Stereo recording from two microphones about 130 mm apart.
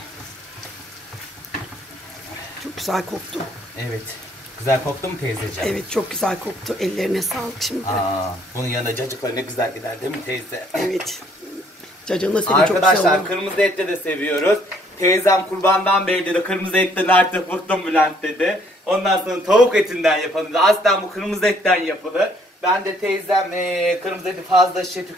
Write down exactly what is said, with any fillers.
Çok güzel koktu. Evet. Güzel koktu mu teyzeciğim? Evet, çok güzel koktu. Ellerine sağlık şimdi. Aa, bunun yanında cacıklar ne güzel gider değil mi teyze? Evet. Cacığını da seviyorum. Arkadaşlar kırmızı etle de seviyoruz. Teyzem kurbandan beri dedi kırmızı etten artık bıktım Bülent dedi. Ondan sonra tavuk etinden yapalım dedi. Aslen bu kırmızı etten yapılır. Ben de teyzem e, kırmızı eti fazla şey tüketiyor.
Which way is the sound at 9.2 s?
25° left (ahead or behind).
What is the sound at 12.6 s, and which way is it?
Speech, 5° left (ahead or behind).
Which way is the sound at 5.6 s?
5° left (ahead or behind).